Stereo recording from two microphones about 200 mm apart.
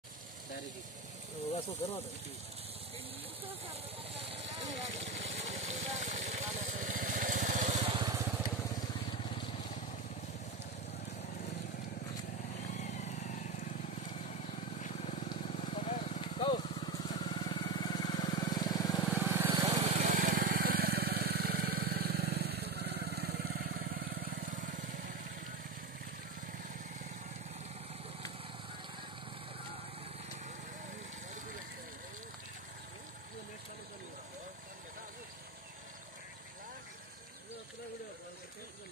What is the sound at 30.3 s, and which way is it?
Vehicle, 40° right (ahead or behind).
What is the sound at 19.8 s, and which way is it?
Vehicle, 35° right (ahead or behind).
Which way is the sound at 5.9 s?
40° right (ahead or behind).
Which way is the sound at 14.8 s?
35° left (ahead or behind).